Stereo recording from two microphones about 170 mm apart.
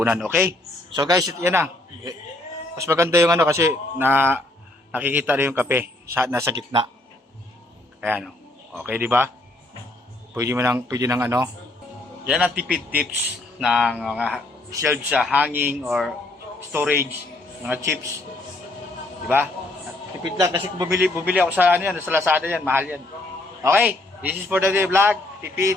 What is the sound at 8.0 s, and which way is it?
A man's voice, 10° right (ahead or behind).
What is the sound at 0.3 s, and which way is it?
A man's voice, 10° right (ahead or behind).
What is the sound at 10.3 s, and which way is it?
A man's voice, 15° right (ahead or behind).